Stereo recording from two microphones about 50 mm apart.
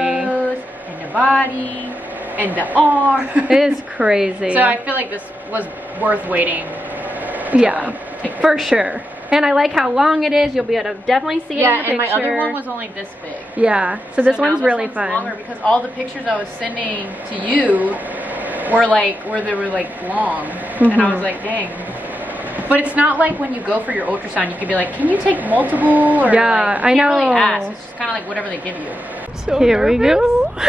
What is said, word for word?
and the body and the arm. It is crazy. So I feel like this was worth waiting. Yeah, like, for sure. And I like how long it is. You'll be able to definitely see it yeah, in the picture. Yeah, and my other one was only this big. Yeah, so this so one's this really one's fun. Longer because all the pictures I was sending to you were like, where they were like long. Mm-hmm. And I was like, dang. But it's not like when you go for your ultrasound, you can be like, can you take multiple? Or yeah, like, you I know. Can't really ask. It's just kind of like whatever they give you. So Here nervous. we go.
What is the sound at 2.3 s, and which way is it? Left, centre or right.
A woman's voice, right.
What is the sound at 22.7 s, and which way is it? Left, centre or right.
Speech, right.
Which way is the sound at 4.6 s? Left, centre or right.
Right.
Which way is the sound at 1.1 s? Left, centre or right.
Right.